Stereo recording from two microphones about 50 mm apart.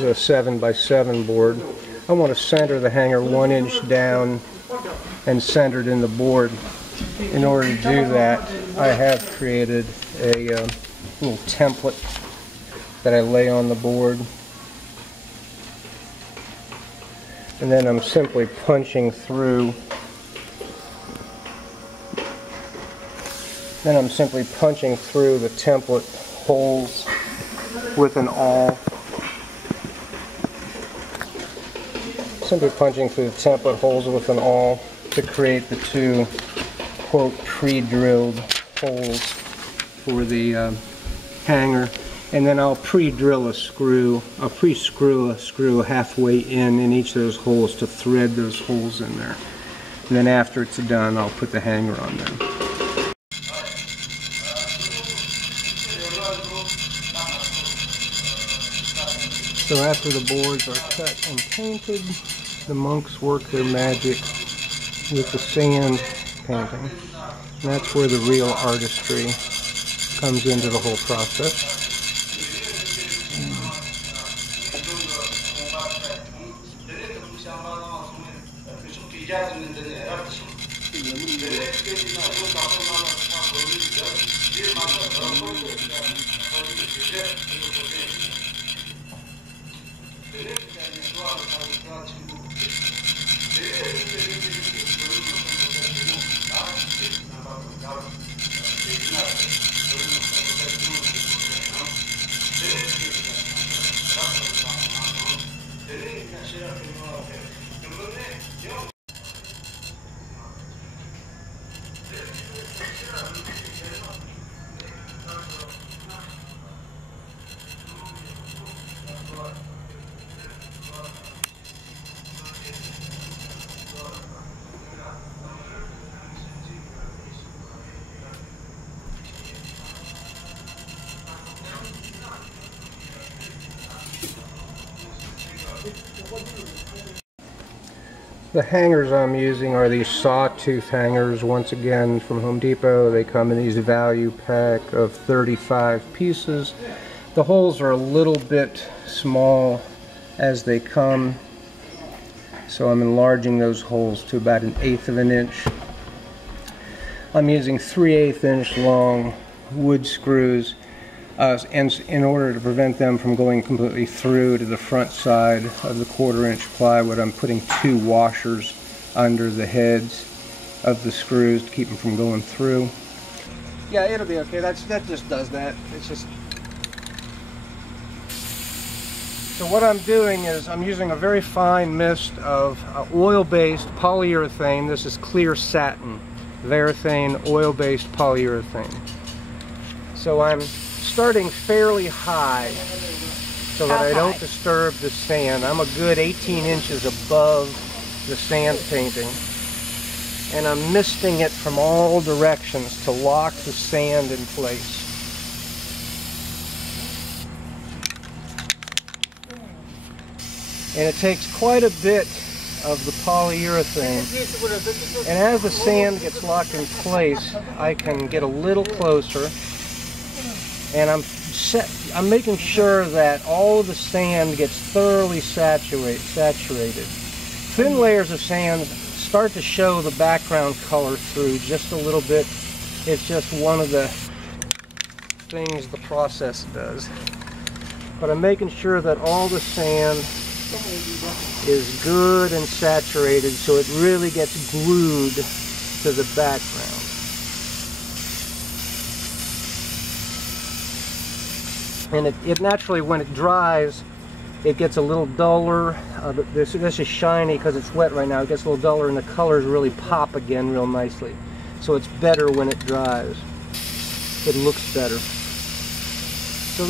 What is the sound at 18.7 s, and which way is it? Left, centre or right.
Speech, right.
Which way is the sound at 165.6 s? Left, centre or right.
Right.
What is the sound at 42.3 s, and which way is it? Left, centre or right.
Speech, centre.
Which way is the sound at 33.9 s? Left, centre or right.
Centre.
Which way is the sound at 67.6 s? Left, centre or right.
Centre.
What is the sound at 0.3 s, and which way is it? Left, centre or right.
Speech, left.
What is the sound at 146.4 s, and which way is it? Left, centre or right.
Speech, centre.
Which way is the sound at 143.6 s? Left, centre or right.
Left.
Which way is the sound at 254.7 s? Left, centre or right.
Left.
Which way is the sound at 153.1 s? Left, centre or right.
Centre.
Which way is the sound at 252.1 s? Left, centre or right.
Left.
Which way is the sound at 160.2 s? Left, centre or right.
Centre.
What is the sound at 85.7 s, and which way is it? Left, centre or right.
Filing, centre.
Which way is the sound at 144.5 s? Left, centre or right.
Left.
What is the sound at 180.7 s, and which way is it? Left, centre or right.
Speech, centre.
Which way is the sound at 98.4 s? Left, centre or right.
Left.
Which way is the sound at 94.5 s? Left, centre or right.
Left.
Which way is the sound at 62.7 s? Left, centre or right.
Centre.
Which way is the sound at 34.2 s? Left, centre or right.
Right.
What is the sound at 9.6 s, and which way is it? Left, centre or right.
Speech, centre.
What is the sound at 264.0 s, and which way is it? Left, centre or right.
Vehicle, centre.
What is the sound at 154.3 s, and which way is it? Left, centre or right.
Speech, right.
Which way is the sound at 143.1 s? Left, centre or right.
Left.